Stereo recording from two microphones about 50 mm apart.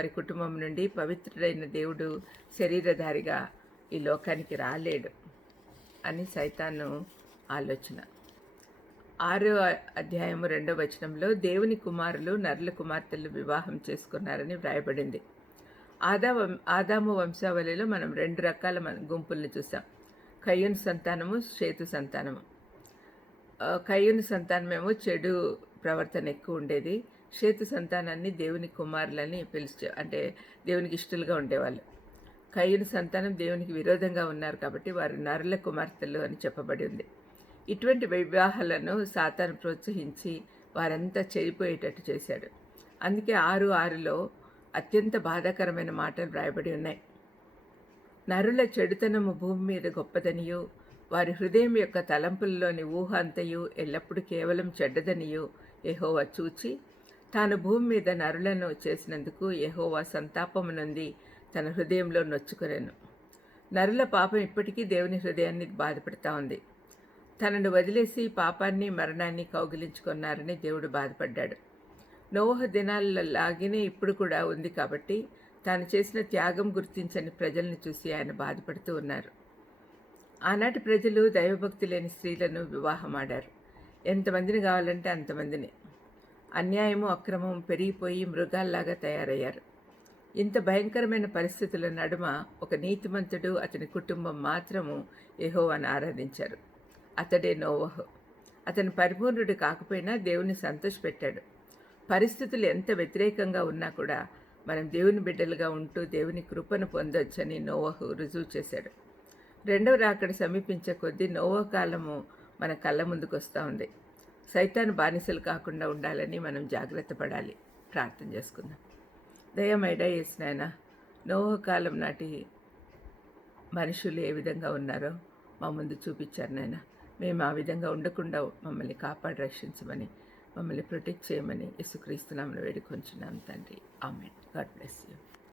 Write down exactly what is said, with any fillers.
వారి కుటుంబం నుండి పవిత్రుడైన దేవుడు శరీరధారిగా ఈ లోకానికి రాలేడు అని సైతాను ఆలోచన. ఆరో అధ్యాయము రెండో వచనంలో దేవుని కుమారులు నరుల కుమార్తెలు వివాహం చేసుకున్నారని వ్రాయబడింది. ఆదా ఆదాము వంశావళిలో మనం రెండు రకాల గుంపులను చూసాం. కయ్యూను సంతానము, షేతు సంతానము. కయ్యూను సంతానమేమో చెడు ప్రవర్తన ఎక్కువ ఉండేది. షేతు సంతానాన్ని దేవుని కుమారులని పిలిచే అంటే దేవునికి ఇష్టలుగా ఉండేవాళ్ళు. కయ్యూను సంతానం దేవునికి విరోధంగా ఉన్నారు కాబట్టి వారు నరుల కుమార్తెలు అని చెప్పబడి ఉంది. ఇటువంటి వివాహాలను సాతాను ప్రోత్సహించి వారంతా చెడిపోయేటట్టు చేశాడు. అందుకే ఆరు ఆరులో అత్యంత బాధాకరమైన మాటలు వ్రాయబడి ఉన్నాయి. నరుల చెడుతనము భూమి మీద గొప్పదనియు, వారి హృదయం యొక్క తలంపుల్లోని ఊహ అంతయు ఎల్లప్పుడూ కేవలం చెడ్డదనియు యెహోవా చూచి తాను భూమి మీద నరులను చేసినందుకు యెహోవా సంతాపము నొంది తన హృదయంలో నొచ్చుకొనెను. నరుల పాపం ఇప్పటికీ దేవుని హృదయాన్ని బాధపడుతూ ఉంది. తనను వదిలేసి పాపాన్ని మరణాన్ని కౌగిలించుకున్నారని దేవుడు బాధపడ్డాడు. నోవహ దినాల లాగానే ఇప్పుడు కూడా ఉంది కాబట్టి తాను చేసిన త్యాగం గుర్తించని ప్రజలను చూసి ఆయన బాధపడుతూ ఉన్నారు. ఆనాటి ప్రజలు దైవభక్తి లేని స్త్రీలను వివాహమాడారు. ఎంతమందిని కావాలంటే అంతమందిని. అన్యాయము అక్రమం పెరిగిపోయి మృగాల్లాగా తయారయ్యారు. ఇంత భయంకరమైన పరిస్థితుల నడుమ ఒక నీతిమంతుడు అతని కుటుంబం మాత్రము యెహోవాను ఆరాధించారు. అతడే నోవహు. అతను పరిపూర్ణుడు కాకపోయినా దేవుని సంతోషపెట్టాడు. పరిస్థితులు ఎంత వ్యతిరేకంగా ఉన్నా కూడా మనం దేవుని బిడ్డలుగా ఉంటూ దేవుని కృపను పొందొచ్చని నోవహు రుజువు చేశాడు. రెండవ రాకడ సమీపించే కొద్దీ నోవహు కాలము మన కళ్ళ ముందుకు వస్తూ ఉంది. సైతాను బానిసలు కాకుండా ఉండాలని మనం జాగ్రత్త పడాలి. ప్రార్థన చేసుకుందాం. దయమైడా యేసునాయనా, నోవహు కాలం నాటి మనుషులు ఏ విధంగా ఉన్నారో మా ముందు చూపించారు నాయన. మేము ఆ విధంగా ఉండకుండా మమ్మల్ని కాపాడి రక్షించమని, మమ్మల్ని ప్రొటెక్ట్ చేయమని యేసుక్రీస్తు నామమున వేడుకొంచున్నాం తండ్రి. ఆమేన్. God bless you.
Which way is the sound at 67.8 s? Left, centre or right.
Left.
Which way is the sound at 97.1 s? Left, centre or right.
Centre.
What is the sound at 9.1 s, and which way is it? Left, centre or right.
Speech, left.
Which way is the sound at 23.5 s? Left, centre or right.
Left.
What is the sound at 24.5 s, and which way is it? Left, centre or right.
Speech, centre.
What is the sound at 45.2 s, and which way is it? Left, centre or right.
Speech, left.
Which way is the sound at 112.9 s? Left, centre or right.
Left.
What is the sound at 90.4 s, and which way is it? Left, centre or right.
Speech, left.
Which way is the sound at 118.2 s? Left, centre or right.
Left.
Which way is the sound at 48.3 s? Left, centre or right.
Left.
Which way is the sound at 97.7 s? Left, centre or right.
Left.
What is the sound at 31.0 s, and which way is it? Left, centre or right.
Speech, left.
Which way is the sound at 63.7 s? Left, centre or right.
Left.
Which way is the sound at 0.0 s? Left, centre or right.
Left.